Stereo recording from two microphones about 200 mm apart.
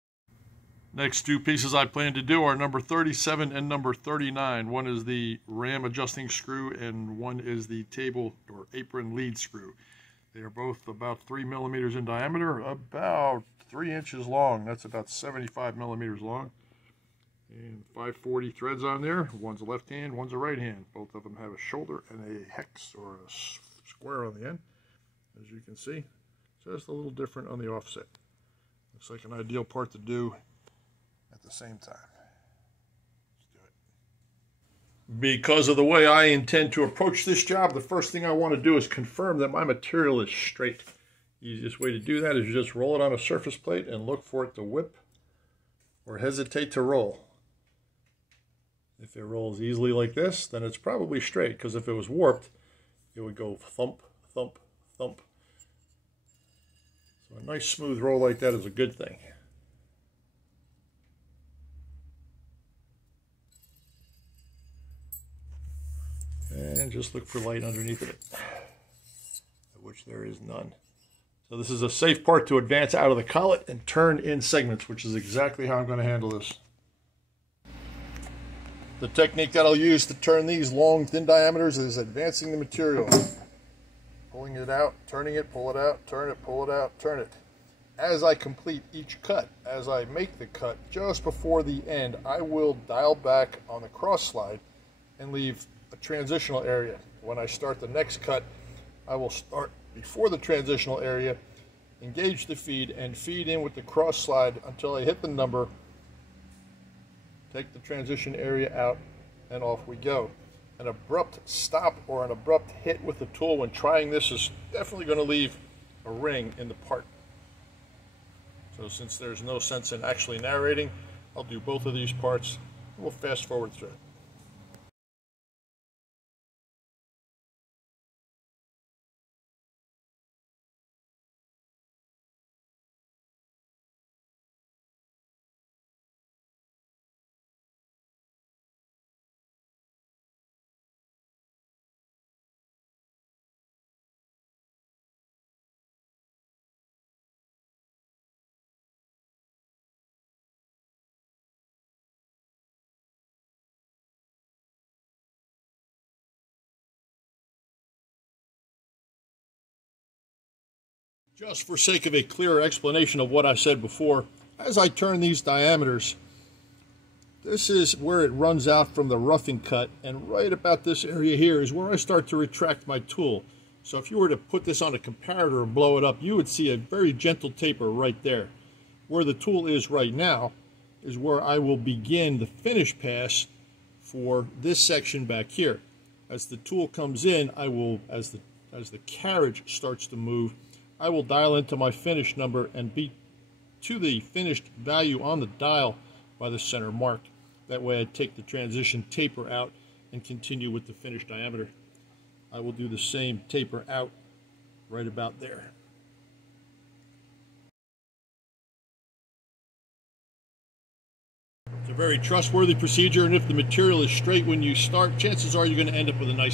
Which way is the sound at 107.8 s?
10° left (ahead or behind).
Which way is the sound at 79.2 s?
5° left (ahead or behind).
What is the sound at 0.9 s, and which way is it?
Speech, centre (ahead or behind).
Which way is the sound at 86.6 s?
10° left (ahead or behind).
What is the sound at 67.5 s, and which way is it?
Speech, centre (ahead or behind).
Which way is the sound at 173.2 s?
30° left (ahead or behind).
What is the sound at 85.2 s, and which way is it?
A man's voice, 10° left (ahead or behind).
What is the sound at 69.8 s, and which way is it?
Speech, centre (ahead or behind).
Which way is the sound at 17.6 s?
Centre (ahead or behind).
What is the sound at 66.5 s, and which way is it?
Keys jangling, centre (ahead or behind).